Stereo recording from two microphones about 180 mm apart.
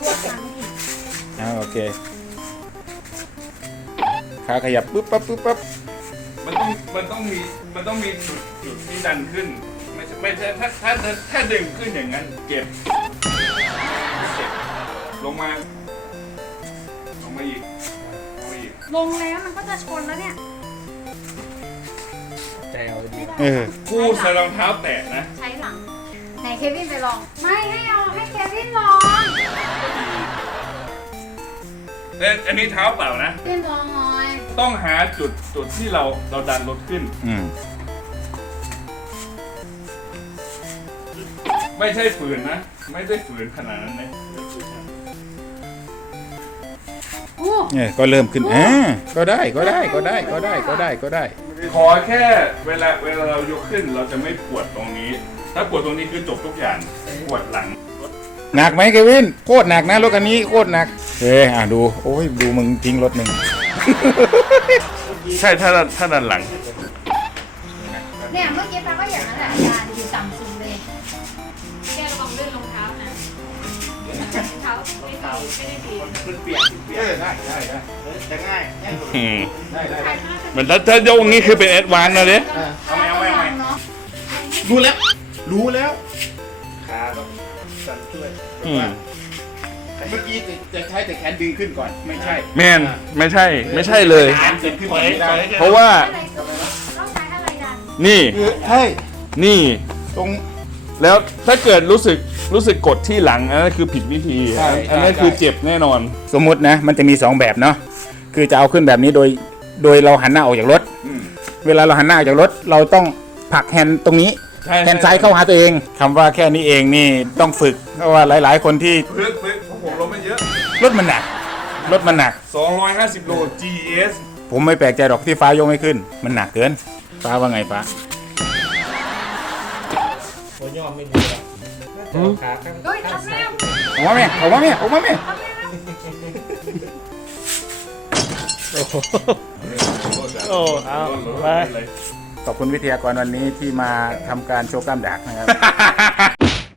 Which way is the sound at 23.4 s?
5° left (ahead or behind).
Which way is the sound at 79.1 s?
5° left (ahead or behind).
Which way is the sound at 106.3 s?
5° right (ahead or behind).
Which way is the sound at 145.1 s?
Centre (ahead or behind).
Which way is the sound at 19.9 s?
Centre (ahead or behind).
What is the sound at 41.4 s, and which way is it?
Music, centre (ahead or behind).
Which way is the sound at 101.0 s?
25° left (ahead or behind).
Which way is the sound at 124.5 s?
Centre (ahead or behind).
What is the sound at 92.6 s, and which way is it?
Speech, 10° left (ahead or behind).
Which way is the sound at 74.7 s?
30° left (ahead or behind).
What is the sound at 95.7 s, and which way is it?
Speech, 20° left (ahead or behind).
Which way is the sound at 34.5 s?
5° left (ahead or behind).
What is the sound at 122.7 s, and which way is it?
Speech, 50° right (ahead or behind).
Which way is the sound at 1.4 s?
5° left (ahead or behind).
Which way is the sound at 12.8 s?
Centre (ahead or behind).